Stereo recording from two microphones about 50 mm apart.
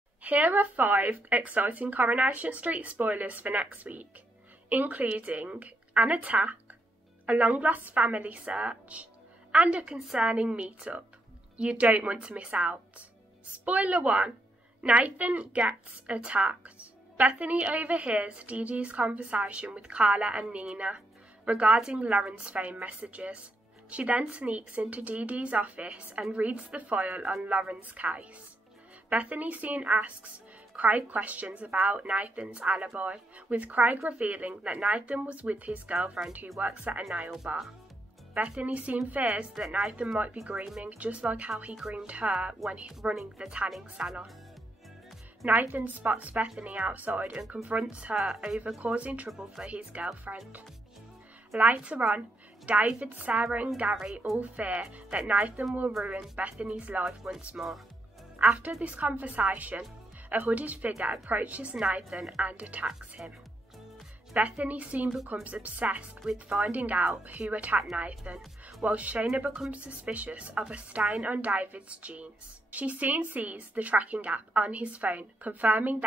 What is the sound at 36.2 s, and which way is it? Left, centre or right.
A woman's voice, right.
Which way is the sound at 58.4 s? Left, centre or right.
Right.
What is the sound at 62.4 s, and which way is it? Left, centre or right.
A woman's voice, right.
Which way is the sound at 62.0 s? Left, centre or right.
Centre.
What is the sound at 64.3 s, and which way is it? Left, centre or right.
A woman's voice, right.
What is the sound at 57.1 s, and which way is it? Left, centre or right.
Speech, centre.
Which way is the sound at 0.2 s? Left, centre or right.
Right.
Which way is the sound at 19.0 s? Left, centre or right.
Right.